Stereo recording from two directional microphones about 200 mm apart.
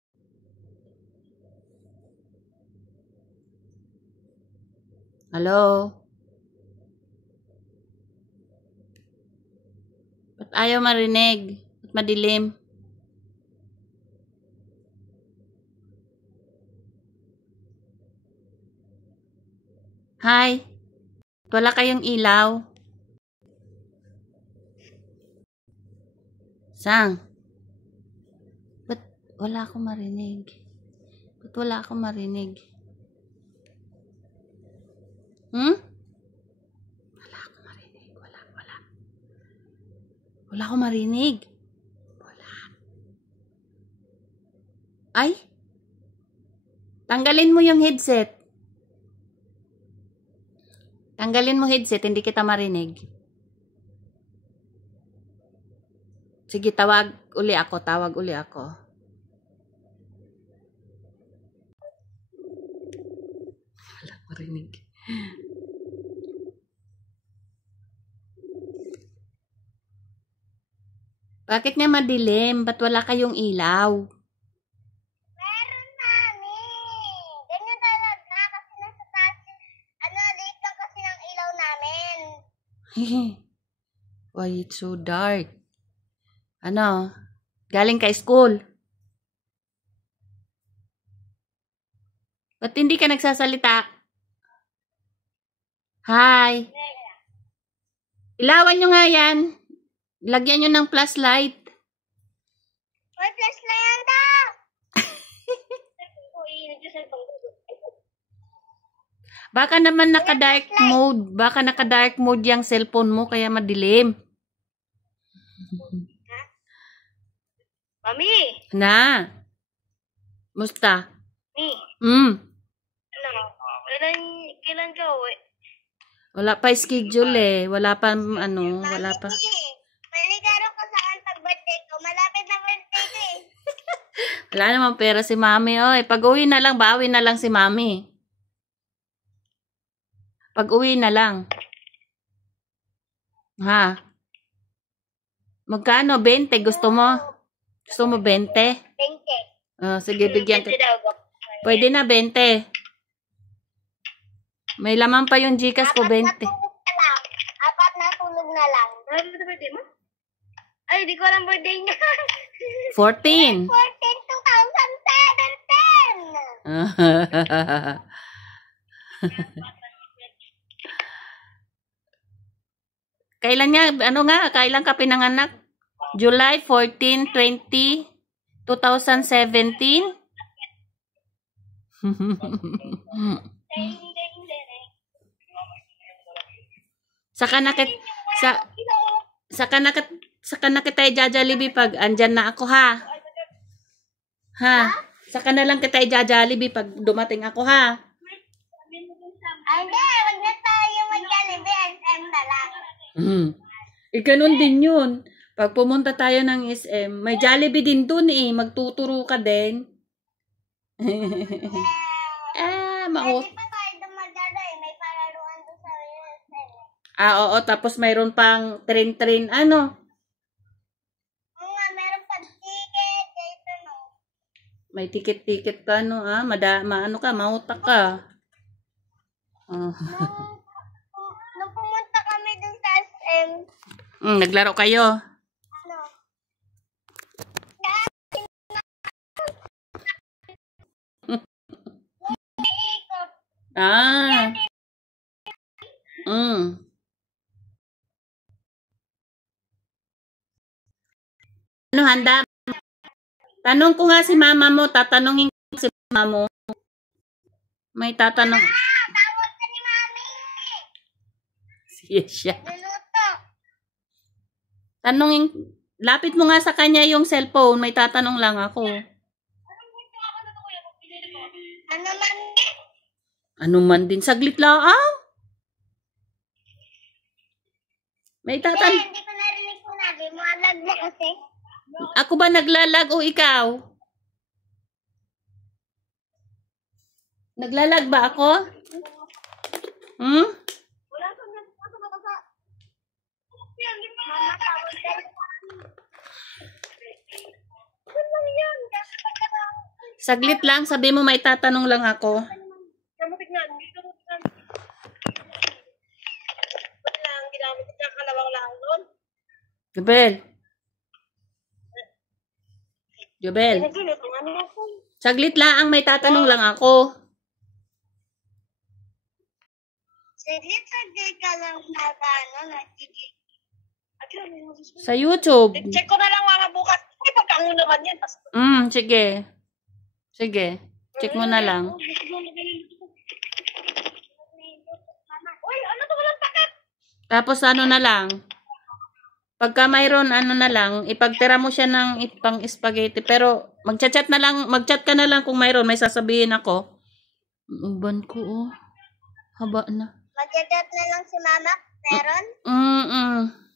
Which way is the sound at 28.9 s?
10° left (ahead or behind).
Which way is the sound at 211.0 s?
10° right (ahead or behind).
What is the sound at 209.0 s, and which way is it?
A woman's voice, 10° right (ahead or behind).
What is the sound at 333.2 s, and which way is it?
Typing, 30° left (ahead or behind).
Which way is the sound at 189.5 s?
Centre (ahead or behind).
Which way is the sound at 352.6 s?
5° left (ahead or behind).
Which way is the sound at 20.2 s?
Centre (ahead or behind).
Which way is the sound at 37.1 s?
5° left (ahead or behind).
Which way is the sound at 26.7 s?
Centre (ahead or behind).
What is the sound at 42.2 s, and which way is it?
Wild animals, 5° left (ahead or behind).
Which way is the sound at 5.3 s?
10° right (ahead or behind).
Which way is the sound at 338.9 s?
45° left (ahead or behind).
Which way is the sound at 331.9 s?
30° left (ahead or behind).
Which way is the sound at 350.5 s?
35° left (ahead or behind).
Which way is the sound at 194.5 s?
Centre (ahead or behind).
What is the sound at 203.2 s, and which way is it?
A child's voice, 5° right (ahead or behind).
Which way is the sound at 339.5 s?
5° left (ahead or behind).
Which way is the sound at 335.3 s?
45° left (ahead or behind).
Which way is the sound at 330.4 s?
Centre (ahead or behind).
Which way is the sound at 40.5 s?
5° left (ahead or behind).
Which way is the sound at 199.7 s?
25° right (ahead or behind).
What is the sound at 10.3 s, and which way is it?
A woman's voice, 5° right (ahead or behind).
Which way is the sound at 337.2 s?
Centre (ahead or behind).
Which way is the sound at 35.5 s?
5° left (ahead or behind).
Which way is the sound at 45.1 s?
10° left (ahead or behind).